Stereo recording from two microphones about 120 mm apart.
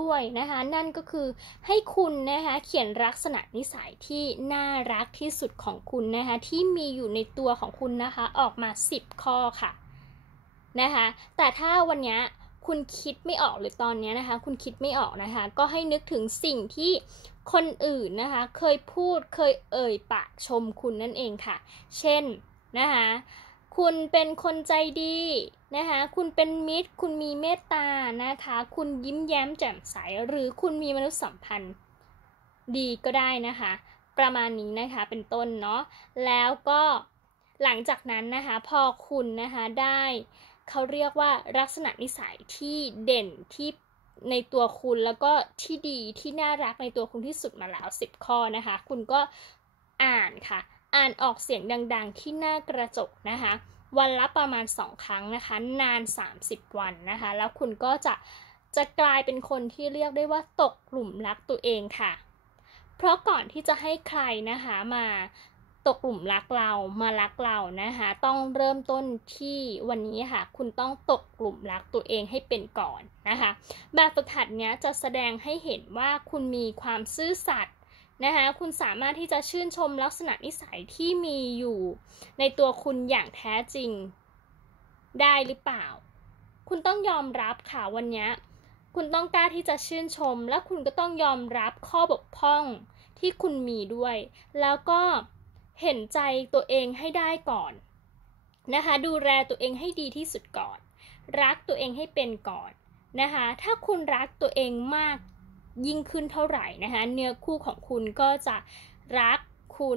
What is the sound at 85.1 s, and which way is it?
A woman's voice, 55° left (ahead or behind).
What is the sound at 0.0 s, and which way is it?
A woman's voice, 35° left (ahead or behind).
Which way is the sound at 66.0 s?
50° left (ahead or behind).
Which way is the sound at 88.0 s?
55° left (ahead or behind).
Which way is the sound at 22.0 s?
45° left (ahead or behind).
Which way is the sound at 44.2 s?
50° left (ahead or behind).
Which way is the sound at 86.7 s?
45° left (ahead or behind).